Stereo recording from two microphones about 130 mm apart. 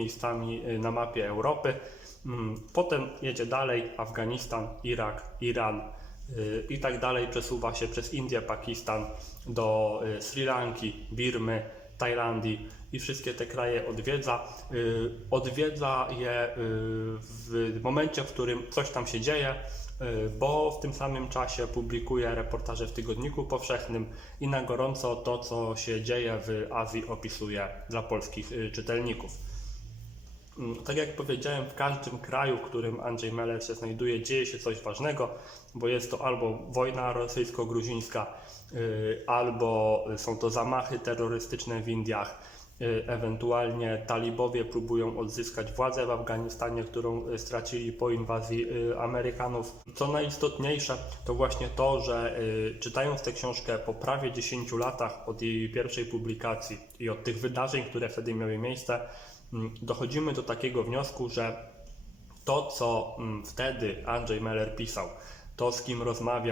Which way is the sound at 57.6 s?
15° left (ahead or behind).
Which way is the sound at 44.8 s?
20° left (ahead or behind).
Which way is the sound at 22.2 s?
10° left (ahead or behind).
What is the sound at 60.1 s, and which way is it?
A man's voice, 5° left (ahead or behind).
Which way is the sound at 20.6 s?
10° left (ahead or behind).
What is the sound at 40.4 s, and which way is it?
Speech, centre (ahead or behind).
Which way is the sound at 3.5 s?
15° left (ahead or behind).